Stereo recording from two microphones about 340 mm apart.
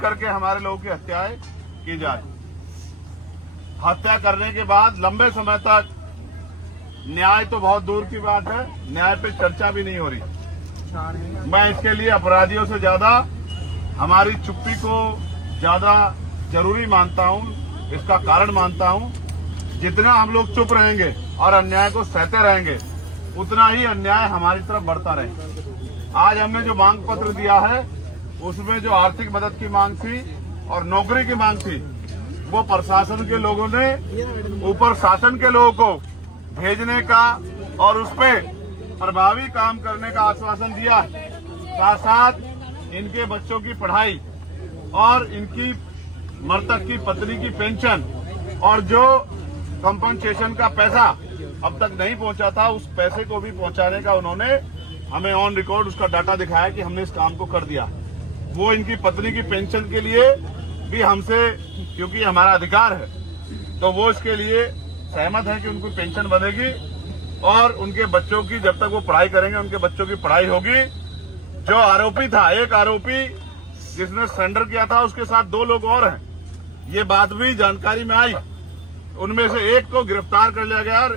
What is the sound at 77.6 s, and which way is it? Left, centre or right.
A man's voice, centre.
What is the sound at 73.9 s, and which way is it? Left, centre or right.
A man's voice, centre.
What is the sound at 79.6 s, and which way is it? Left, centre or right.
A man's voice, centre.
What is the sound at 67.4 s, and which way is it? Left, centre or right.
A man's voice, centre.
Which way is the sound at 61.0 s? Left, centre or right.
Right.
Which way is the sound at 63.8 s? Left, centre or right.
Centre.